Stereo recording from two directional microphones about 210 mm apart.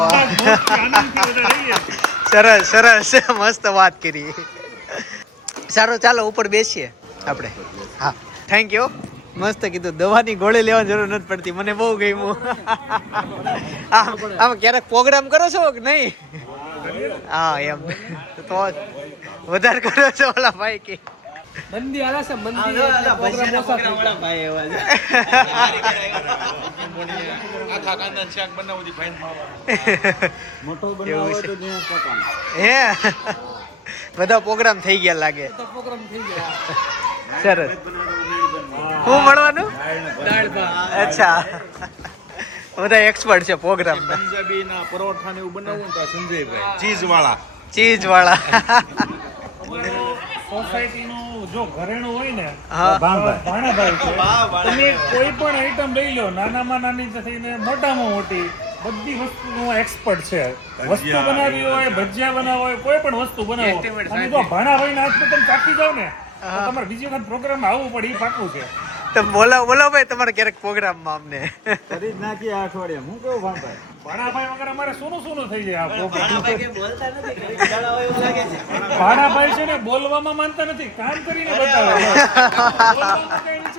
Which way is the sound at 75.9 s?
45° right (ahead or behind).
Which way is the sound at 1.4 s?
50° right (ahead or behind).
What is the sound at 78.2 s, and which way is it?
A man's voice, 55° right (ahead or behind).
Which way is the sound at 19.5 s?
15° right (ahead or behind).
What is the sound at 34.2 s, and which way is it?
A man's voice, 25° right (ahead or behind).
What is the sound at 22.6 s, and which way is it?
A man's voice, 40° right (ahead or behind).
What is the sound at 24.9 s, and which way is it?
Speech, 10° right (ahead or behind).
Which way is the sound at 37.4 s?
5° right (ahead or behind).